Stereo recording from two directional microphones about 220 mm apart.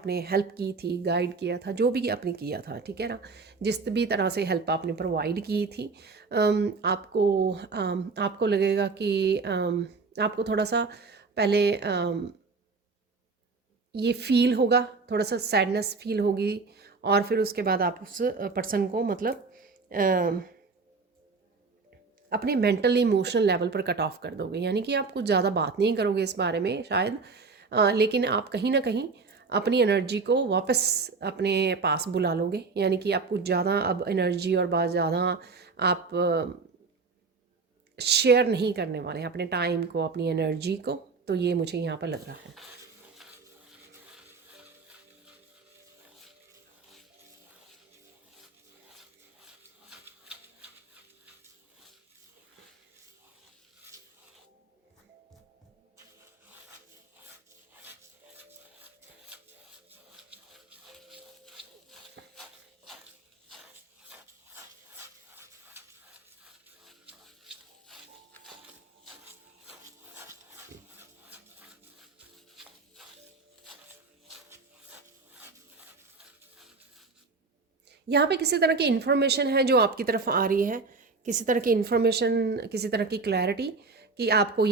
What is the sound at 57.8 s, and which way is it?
Rub, 10° right (ahead or behind).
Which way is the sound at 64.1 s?
10° right (ahead or behind).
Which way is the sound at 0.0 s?
45° right (ahead or behind).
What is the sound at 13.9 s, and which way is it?
Speech, 50° right (ahead or behind).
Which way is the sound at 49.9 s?
5° right (ahead or behind).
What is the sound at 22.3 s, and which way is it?
A woman's voice, 45° right (ahead or behind).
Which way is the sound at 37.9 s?
50° right (ahead or behind).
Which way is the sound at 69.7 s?
10° right (ahead or behind).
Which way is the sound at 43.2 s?
Centre (ahead or behind).